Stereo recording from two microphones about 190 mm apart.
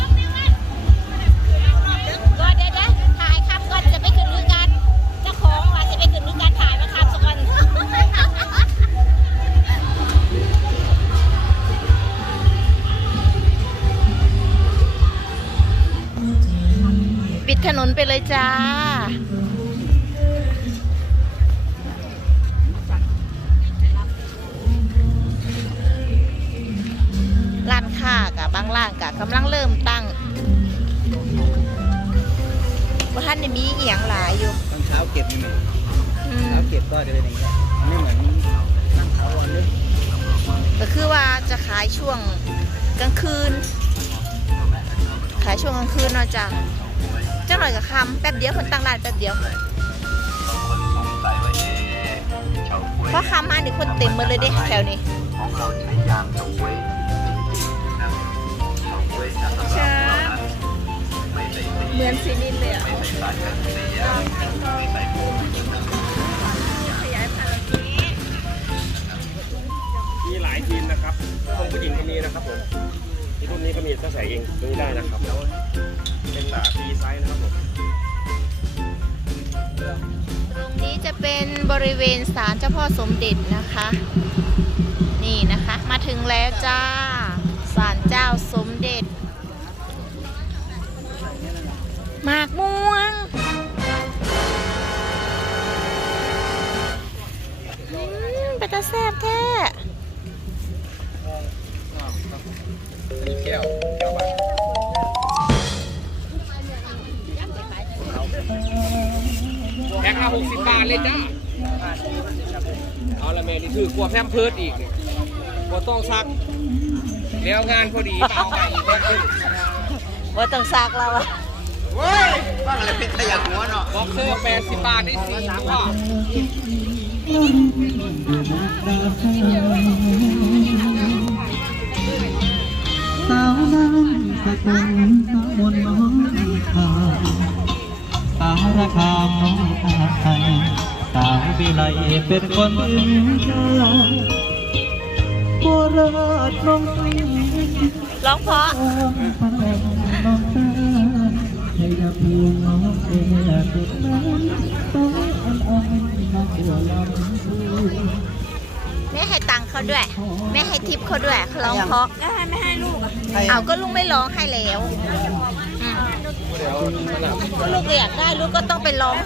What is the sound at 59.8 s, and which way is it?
Music, 45° right (ahead or behind).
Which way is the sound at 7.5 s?
60° left (ahead or behind).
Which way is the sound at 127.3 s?
35° left (ahead or behind).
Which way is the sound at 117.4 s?
60° left (ahead or behind).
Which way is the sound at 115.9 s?
35° left (ahead or behind).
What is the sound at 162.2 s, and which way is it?
Speech, 45° left (ahead or behind).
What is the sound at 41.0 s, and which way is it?
Music, 15° left (ahead or behind).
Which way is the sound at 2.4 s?
25° left (ahead or behind).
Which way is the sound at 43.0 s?
15° left (ahead or behind).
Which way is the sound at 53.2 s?
15° left (ahead or behind).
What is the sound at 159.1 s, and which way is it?
Speech, 15° left (ahead or behind).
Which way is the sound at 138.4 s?
Centre (ahead or behind).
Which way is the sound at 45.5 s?
15° left (ahead or behind).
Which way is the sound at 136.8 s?
15° left (ahead or behind).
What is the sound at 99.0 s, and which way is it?
Speech, 15° left (ahead or behind).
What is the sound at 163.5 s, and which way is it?
Speech, 15° left (ahead or behind).